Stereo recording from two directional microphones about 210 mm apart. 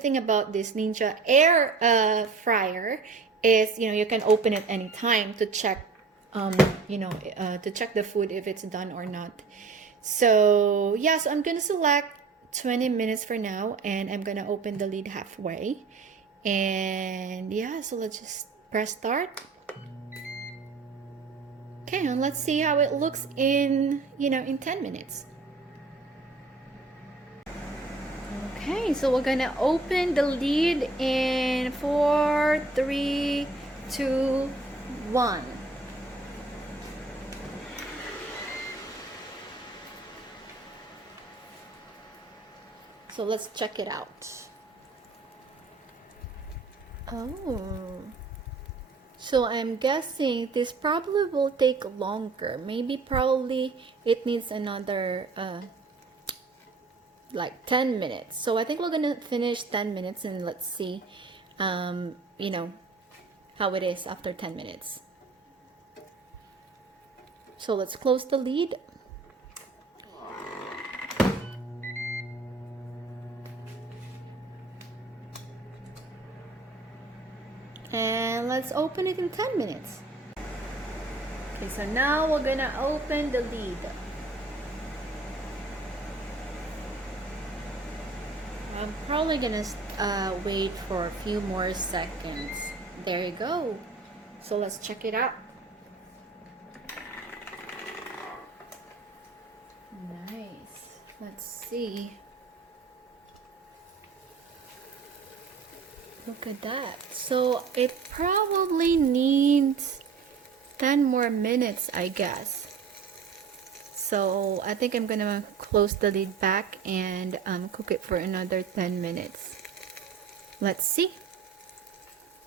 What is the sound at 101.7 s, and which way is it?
A woman's voice, 45° right (ahead or behind).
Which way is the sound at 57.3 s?
25° right (ahead or behind).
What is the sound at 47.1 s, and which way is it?
Speech, 15° right (ahead or behind).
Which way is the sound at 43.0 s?
25° right (ahead or behind).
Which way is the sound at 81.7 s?
10° right (ahead or behind).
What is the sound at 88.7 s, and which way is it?
A woman's voice, 25° right (ahead or behind).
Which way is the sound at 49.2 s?
20° right (ahead or behind).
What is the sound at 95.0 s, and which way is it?
A woman's voice, 45° right (ahead or behind).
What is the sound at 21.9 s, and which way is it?
A woman's voice, 35° right (ahead or behind).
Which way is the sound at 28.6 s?
Centre (ahead or behind).